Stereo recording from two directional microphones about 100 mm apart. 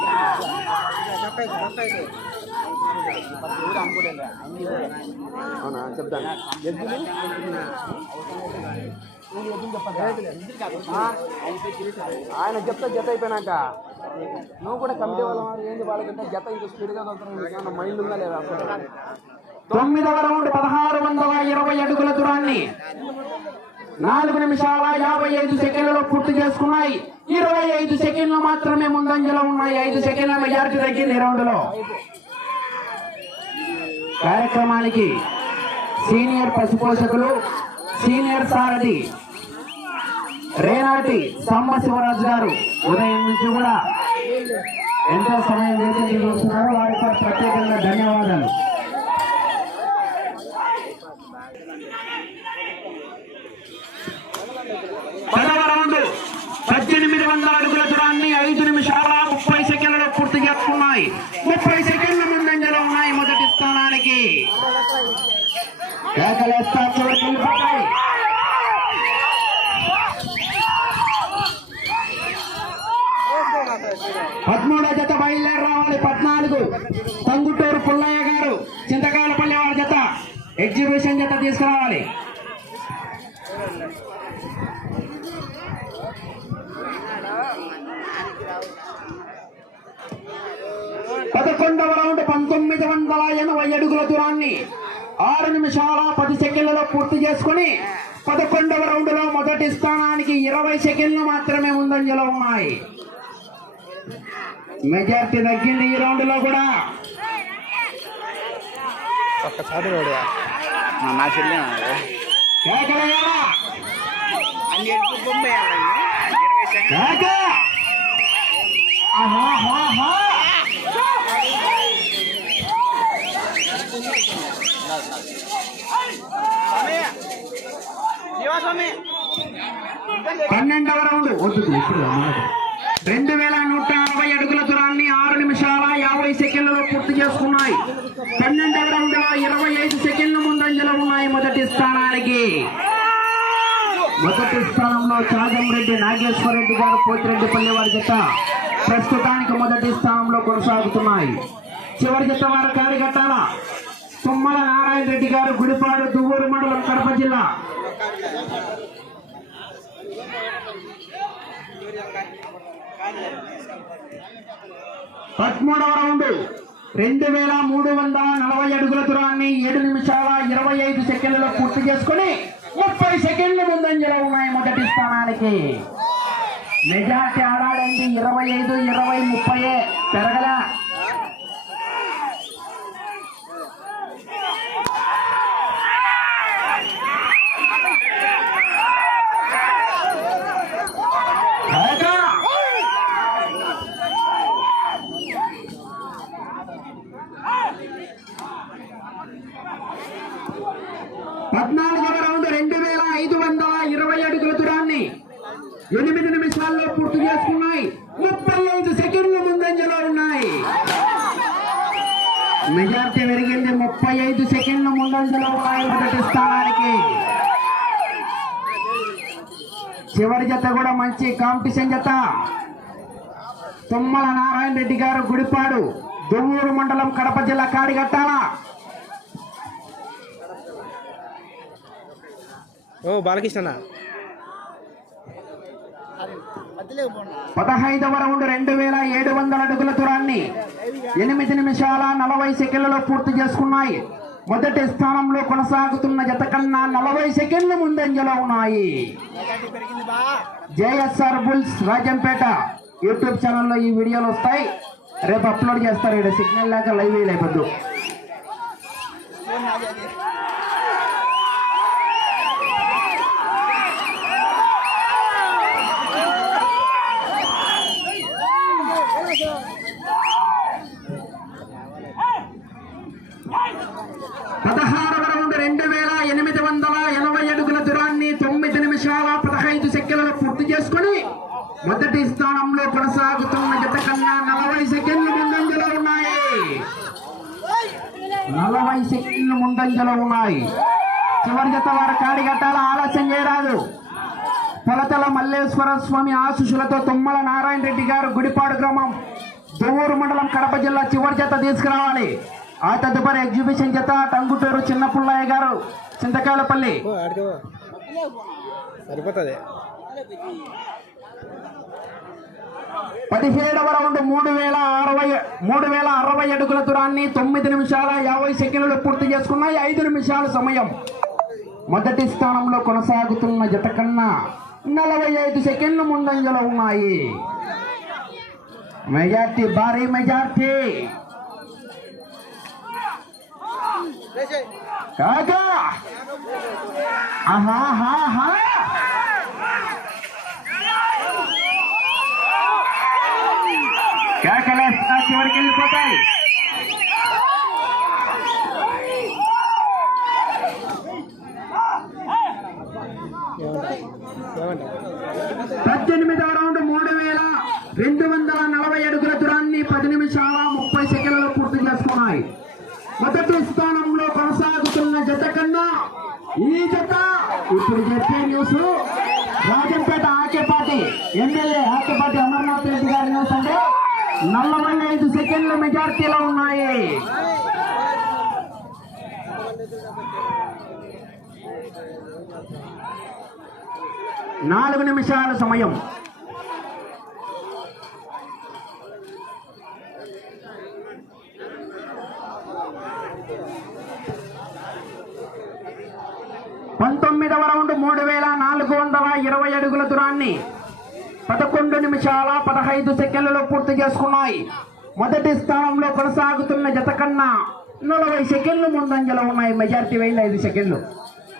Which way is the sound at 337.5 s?
40° right (ahead or behind).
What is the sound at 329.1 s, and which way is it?
A man's voice, 40° right (ahead or behind).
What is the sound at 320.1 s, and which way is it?
Speech, 55° right (ahead or behind).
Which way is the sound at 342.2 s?
5° left (ahead or behind).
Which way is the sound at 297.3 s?
35° right (ahead or behind).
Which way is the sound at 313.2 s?
55° right (ahead or behind).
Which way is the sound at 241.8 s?
45° right (ahead or behind).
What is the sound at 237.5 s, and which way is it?
Speech, 45° right (ahead or behind).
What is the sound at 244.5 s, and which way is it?
Speech, 40° right (ahead or behind).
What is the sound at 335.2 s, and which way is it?
Speech, 50° right (ahead or behind).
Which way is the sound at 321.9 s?
50° right (ahead or behind).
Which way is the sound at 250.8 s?
45° right (ahead or behind).